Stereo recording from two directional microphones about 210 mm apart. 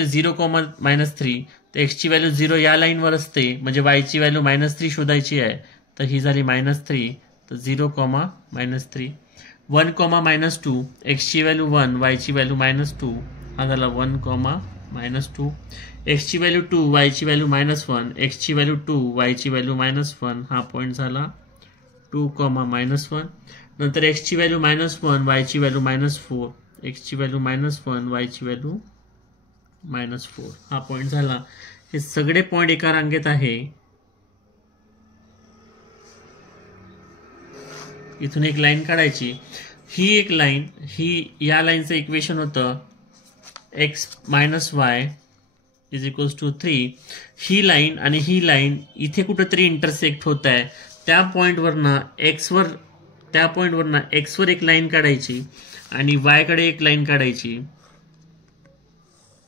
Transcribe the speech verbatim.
Zero comma minus three, तर एक्सची value zero या लाईनवर असते, म्हणजे वायची व्हॅल्यू मायनस थ्री शोधायची आहे, तर ही झाली मायनस थ्री, तर zero comma minus three. One comma minus two, एक्सची value one, वायची value minus two, हा झाला one comma minus two. एक्सची value to, वायची value minus one, एक्सची value to, वायची value minus one, हा point झाला two comma minus one. नंतर एक्सची value minus one, वायची value minus four, एक्सची value minus one, वायची value minus four, हा point झाला. हे सगळे point एका रांगेत आहे. इथून एक लाईन काढायची, ही एक लाईन, ही या लाईनचं इक्वेशन होतं x minus Y is equals to three. He line आणि ही लाईन इथे कुठंतरी इंटरसेक्ट होत आहे, त्या पॉईंटवरनं एक्सवर त्या पॉईंटवरनं एक्सवर एक लाईन काढायची आणि वायकडे एक लाईन काढायची.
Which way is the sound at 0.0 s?
50° left (ahead or behind).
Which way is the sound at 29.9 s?
55° left (ahead or behind).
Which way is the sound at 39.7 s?
45° left (ahead or behind).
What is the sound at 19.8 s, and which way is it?
Speech, 50° left (ahead or behind).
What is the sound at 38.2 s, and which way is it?
Speech, 50° left (ahead or behind).